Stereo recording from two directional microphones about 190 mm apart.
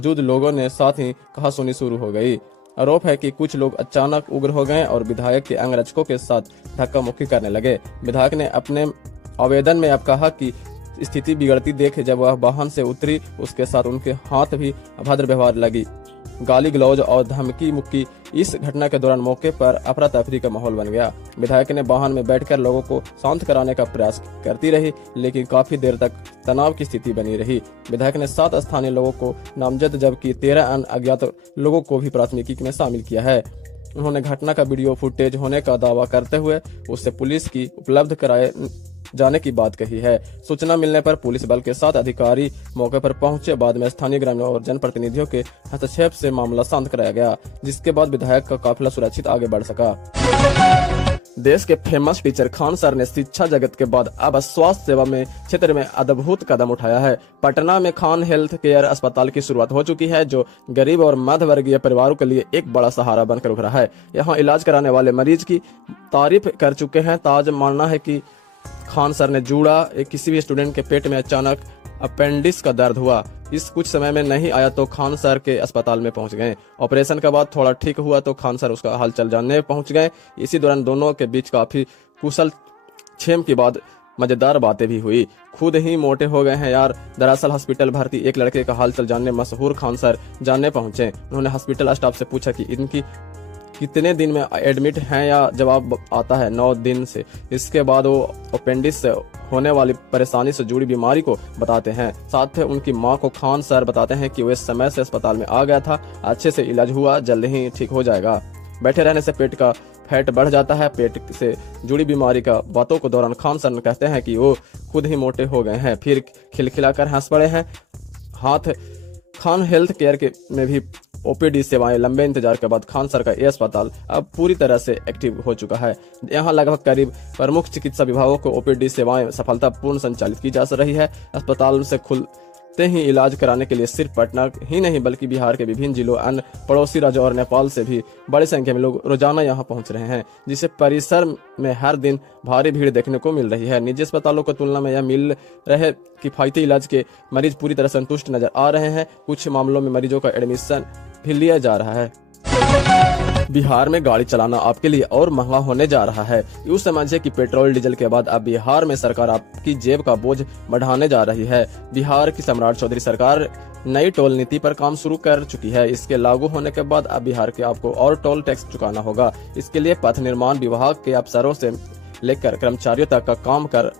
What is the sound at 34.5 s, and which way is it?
Speech, 35° left (ahead or behind).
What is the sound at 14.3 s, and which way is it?
A man's voice, 35° left (ahead or behind).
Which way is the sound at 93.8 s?
35° left (ahead or behind).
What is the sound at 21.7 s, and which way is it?
Speech, 30° left (ahead or behind).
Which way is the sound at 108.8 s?
40° left (ahead or behind).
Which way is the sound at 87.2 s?
35° left (ahead or behind).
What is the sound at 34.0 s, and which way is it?
Speech, 20° left (ahead or behind).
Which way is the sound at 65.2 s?
40° left (ahead or behind).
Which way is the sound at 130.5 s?
35° left (ahead or behind).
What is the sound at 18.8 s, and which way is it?
A man's voice, 30° left (ahead or behind).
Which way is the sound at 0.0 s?
30° left (ahead or behind).